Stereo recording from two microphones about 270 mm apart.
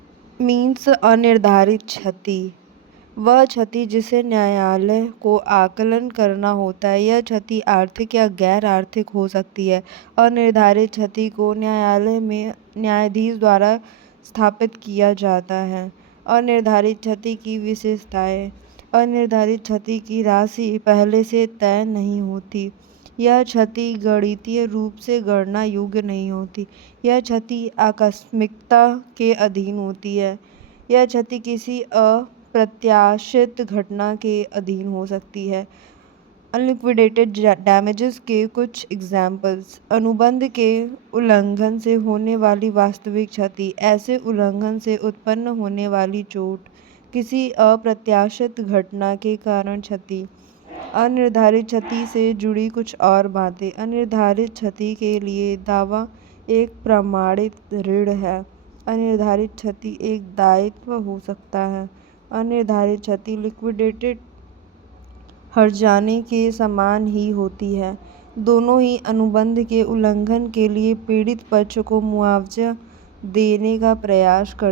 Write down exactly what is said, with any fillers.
Means अनिर्धारित क्षति। वह क्षति जिसे न्यायालय को आकलन करना होता है। यह क्षति आर्थिक या गैर आर्थिक हो सकती है। अनिर्धारित क्षति को न्यायालय में न्यायाधीश द्वारा स्थापित किया जाता है। अनिर्धारित क्षति की विशेषताएं। अनिर्धारित क्षति की राशि पहले से तय नहीं होती। यह क्षति गणितीय रूप से गणना योग्य नहीं होती। यह क्षति आकस्मिकता के अधीन होती है। यह क्षति किसी अप्रत्याशित घटना के अधीन हो सकती है। अनलिक्विडेटेड डैमेजेस के कुछ एग्जाम्पल्स। अनुबंध के उल्लंघन से होने वाली वास्तविक क्षति। ऐसे उल्लंघन से उत्पन्न होने वाली चोट। किसी अप्रत्याशित घटना के कारण क्षति। अनिर्धारित क्षति से जुड़ी कुछ और बातें। अनिर्धारित क्षति के लिए दावा एक प्रमाणित ऋण है। अनिर्धारित क्षति एक दायित्व हो सकता है। अनिर्धारित क्षति लिक्विडेटेड हर्जाने के समान ही होती है। दोनों ही अनुबंध के उल्लंघन के लिए पीड़ित पक्ष को मुआवजा देने का प्रयास करते हैं।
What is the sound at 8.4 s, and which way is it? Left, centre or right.
A woman's voice, right.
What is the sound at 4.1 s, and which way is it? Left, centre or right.
A woman's voice, right.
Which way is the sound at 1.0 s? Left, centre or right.
Right.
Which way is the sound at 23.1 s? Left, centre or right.
Right.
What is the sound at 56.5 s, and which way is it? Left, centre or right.
A woman's voice, right.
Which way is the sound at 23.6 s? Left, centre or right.
Right.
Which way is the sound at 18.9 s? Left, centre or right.
Right.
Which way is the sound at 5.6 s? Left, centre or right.
Right.